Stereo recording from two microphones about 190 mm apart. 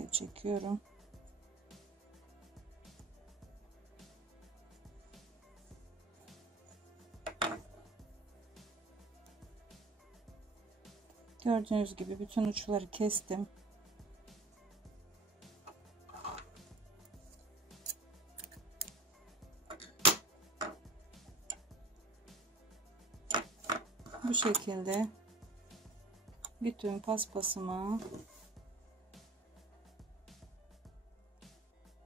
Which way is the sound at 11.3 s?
30° right (ahead or behind).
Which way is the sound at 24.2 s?
25° right (ahead or behind).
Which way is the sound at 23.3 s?
25° right (ahead or behind).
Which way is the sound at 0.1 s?
30° right (ahead or behind).